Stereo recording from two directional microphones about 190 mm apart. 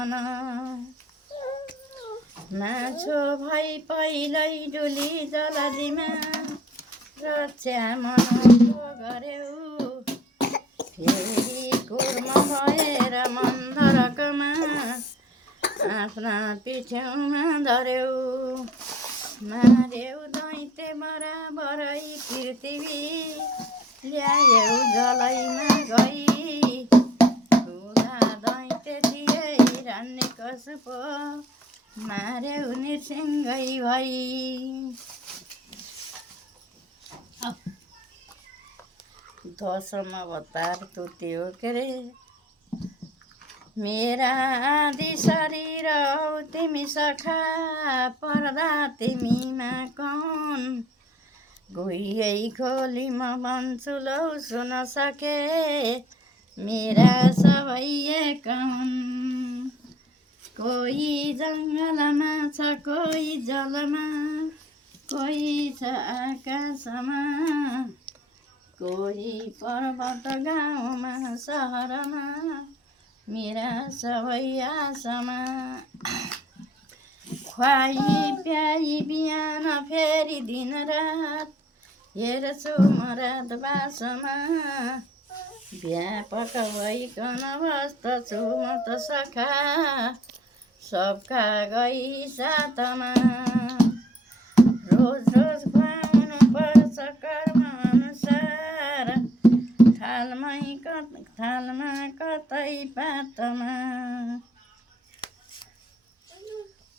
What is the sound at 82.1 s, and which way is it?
Female singing, 15° right (ahead or behind).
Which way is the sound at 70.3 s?
15° right (ahead or behind).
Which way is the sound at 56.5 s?
15° right (ahead or behind).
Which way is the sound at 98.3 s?
10° right (ahead or behind).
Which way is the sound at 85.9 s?
20° right (ahead or behind).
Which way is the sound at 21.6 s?
10° right (ahead or behind).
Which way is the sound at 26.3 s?
10° right (ahead or behind).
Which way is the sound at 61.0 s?
30° right (ahead or behind).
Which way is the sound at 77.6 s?
10° right (ahead or behind).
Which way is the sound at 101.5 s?
10° right (ahead or behind).